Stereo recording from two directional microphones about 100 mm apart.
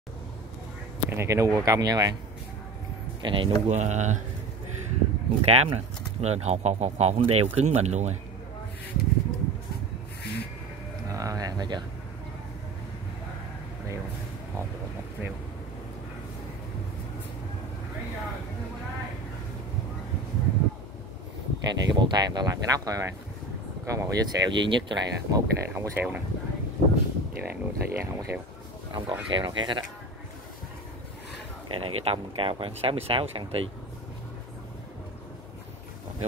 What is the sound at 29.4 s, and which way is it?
Speech, 50° right (ahead or behind).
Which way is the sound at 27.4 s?
25° right (ahead or behind).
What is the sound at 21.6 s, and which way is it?
Speech, 45° right (ahead or behind).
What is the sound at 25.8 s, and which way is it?
Speech, 25° right (ahead or behind).